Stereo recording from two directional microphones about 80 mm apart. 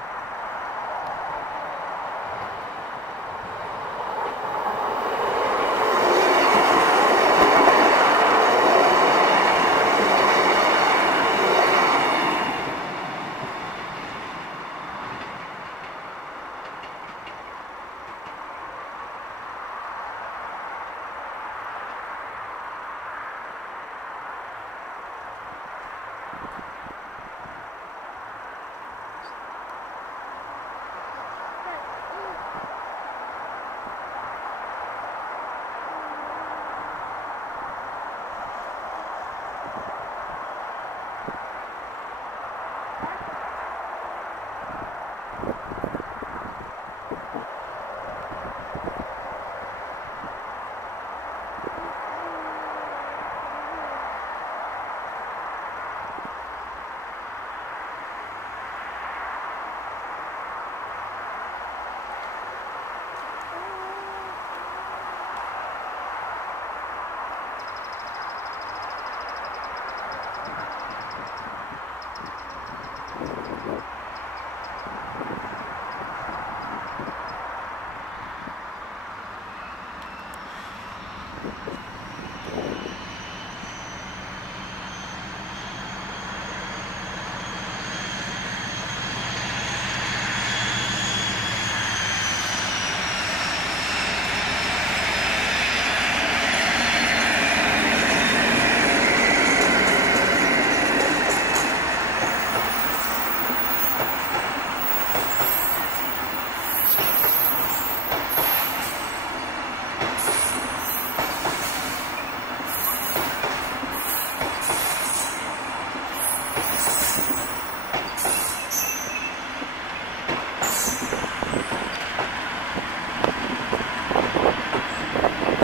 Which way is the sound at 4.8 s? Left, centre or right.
Right.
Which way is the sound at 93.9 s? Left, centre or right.
Centre.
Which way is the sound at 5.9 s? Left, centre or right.
Right.